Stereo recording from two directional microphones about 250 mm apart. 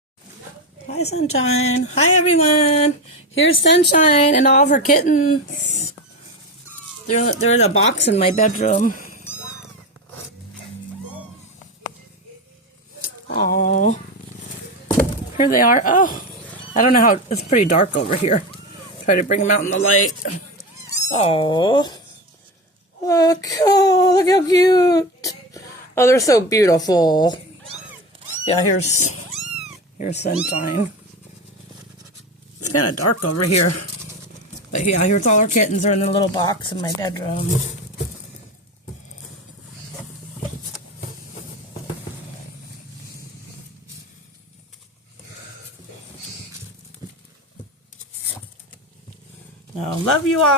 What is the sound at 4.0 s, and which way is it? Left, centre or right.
Speech, left.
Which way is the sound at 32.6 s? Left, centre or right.
Left.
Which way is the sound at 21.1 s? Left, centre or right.
Left.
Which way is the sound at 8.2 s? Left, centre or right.
Left.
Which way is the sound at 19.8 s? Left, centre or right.
Left.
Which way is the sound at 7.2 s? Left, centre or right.
Left.